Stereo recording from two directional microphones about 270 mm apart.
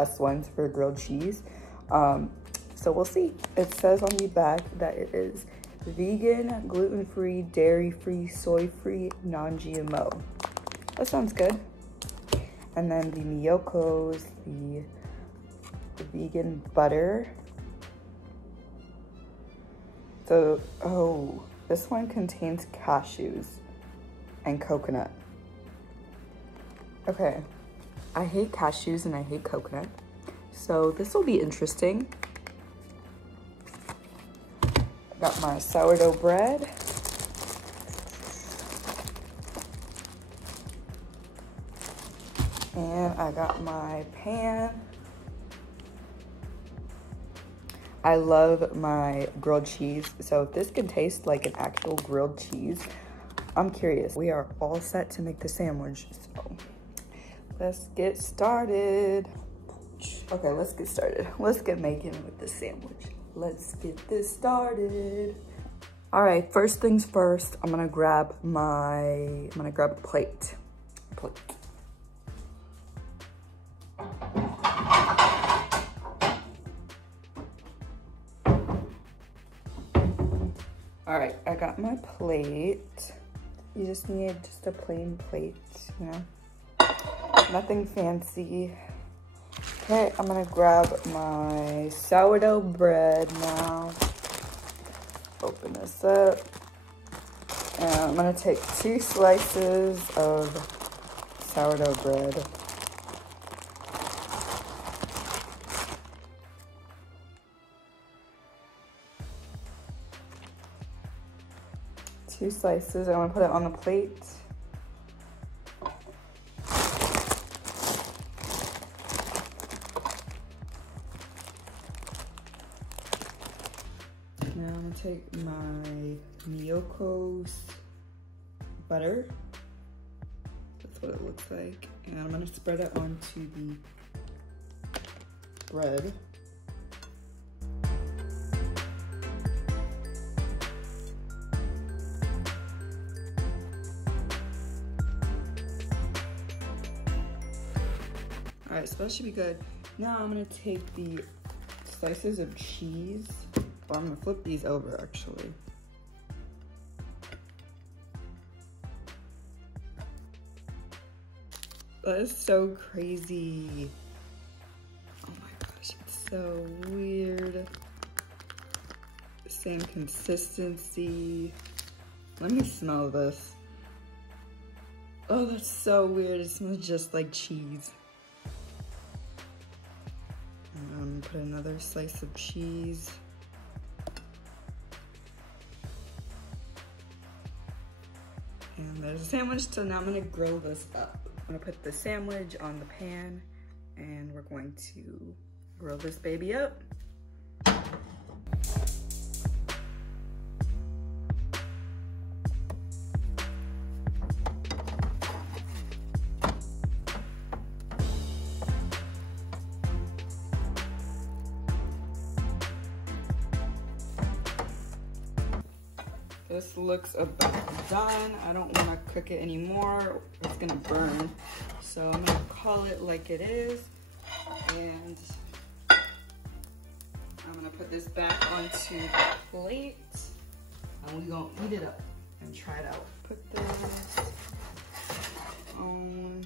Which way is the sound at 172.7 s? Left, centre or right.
Right.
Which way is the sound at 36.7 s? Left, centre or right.
Centre.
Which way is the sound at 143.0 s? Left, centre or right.
Centre.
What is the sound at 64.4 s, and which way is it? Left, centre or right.
A woman's voice, centre.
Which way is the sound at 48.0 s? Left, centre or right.
Centre.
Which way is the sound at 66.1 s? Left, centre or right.
Centre.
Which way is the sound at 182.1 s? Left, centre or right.
Right.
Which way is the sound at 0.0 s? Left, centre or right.
Centre.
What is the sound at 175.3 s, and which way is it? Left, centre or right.
Speech, right.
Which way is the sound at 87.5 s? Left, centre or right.
Centre.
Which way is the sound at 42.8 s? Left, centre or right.
Centre.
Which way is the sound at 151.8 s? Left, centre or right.
Right.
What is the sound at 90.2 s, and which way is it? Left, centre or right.
Speech, centre.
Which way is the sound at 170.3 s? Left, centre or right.
Right.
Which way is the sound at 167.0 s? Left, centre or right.
Right.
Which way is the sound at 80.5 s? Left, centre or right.
Centre.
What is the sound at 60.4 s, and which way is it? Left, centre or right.
Speech, centre.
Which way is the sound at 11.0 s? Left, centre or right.
Centre.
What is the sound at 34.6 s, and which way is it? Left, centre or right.
Music, right.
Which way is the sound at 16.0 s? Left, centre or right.
Centre.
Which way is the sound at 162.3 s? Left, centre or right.
Right.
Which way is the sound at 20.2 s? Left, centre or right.
Centre.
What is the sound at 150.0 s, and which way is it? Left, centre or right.
Speech, right.